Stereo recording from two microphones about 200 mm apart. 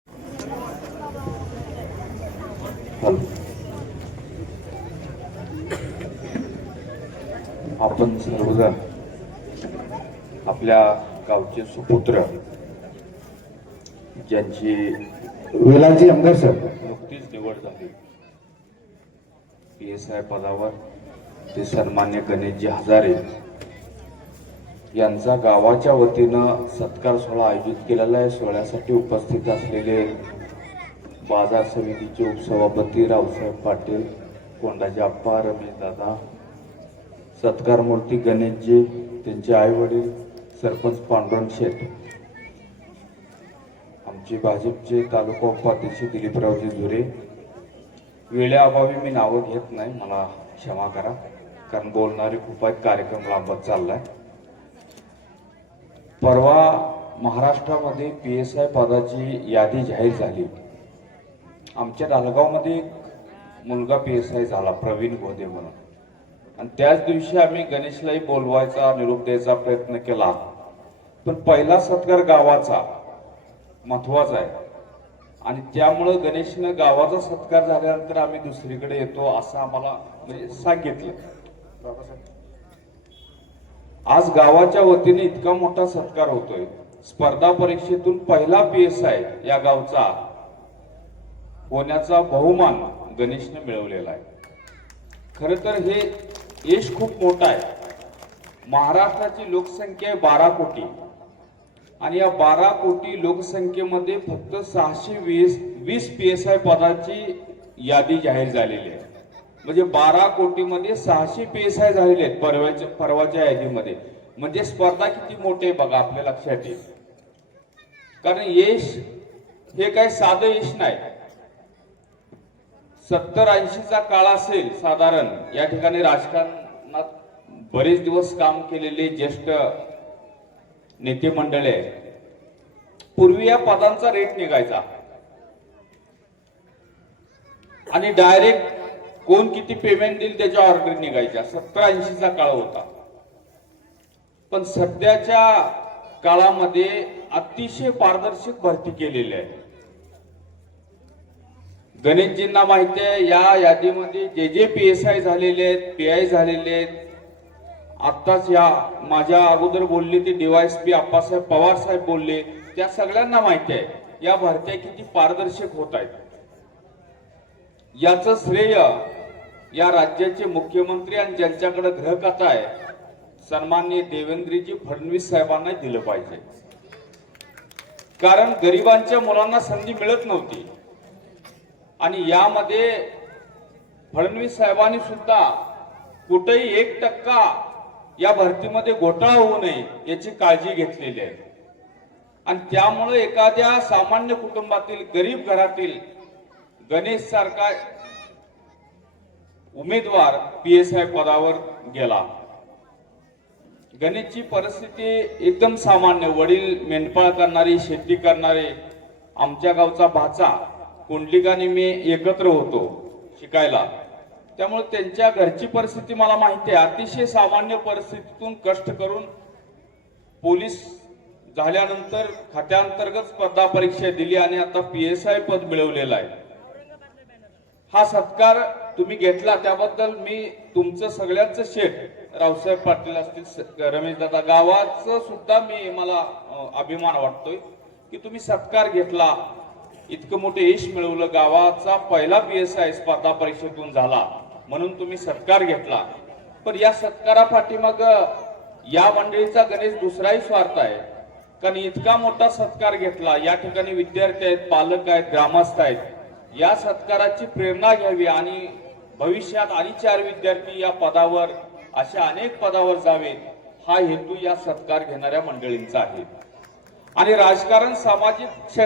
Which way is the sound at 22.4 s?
35° left (ahead or behind).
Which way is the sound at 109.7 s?
30° left (ahead or behind).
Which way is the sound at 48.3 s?
35° left (ahead or behind).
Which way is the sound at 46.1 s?
35° left (ahead or behind).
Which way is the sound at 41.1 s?
50° left (ahead or behind).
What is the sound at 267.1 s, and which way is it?
A man's voice, 30° left (ahead or behind).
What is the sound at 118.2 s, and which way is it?
A man's voice, 30° left (ahead or behind).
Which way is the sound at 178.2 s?
30° left (ahead or behind).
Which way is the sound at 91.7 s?
30° left (ahead or behind).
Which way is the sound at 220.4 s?
30° left (ahead or behind).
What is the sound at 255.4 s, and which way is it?
A man's voice, 55° left (ahead or behind).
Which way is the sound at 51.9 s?
35° left (ahead or behind).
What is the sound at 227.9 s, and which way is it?
A man's voice, 30° left (ahead or behind).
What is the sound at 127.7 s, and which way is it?
A man's voice, 30° left (ahead or behind).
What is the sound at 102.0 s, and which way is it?
A man's voice, 30° left (ahead or behind).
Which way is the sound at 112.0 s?
30° left (ahead or behind).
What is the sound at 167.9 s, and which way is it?
A man's voice, 30° left (ahead or behind).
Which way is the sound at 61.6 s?
30° left (ahead or behind).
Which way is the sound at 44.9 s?
40° left (ahead or behind).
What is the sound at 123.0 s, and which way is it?
A man's voice, 30° left (ahead or behind).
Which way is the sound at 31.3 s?
35° left (ahead or behind).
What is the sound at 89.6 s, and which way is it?
A man's voice, 30° left (ahead or behind).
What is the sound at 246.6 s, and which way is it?
A man's voice, 30° left (ahead or behind).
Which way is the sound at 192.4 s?
30° left (ahead or behind).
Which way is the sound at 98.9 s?
30° left (ahead or behind).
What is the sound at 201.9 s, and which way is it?
A man's voice, 30° left (ahead or behind).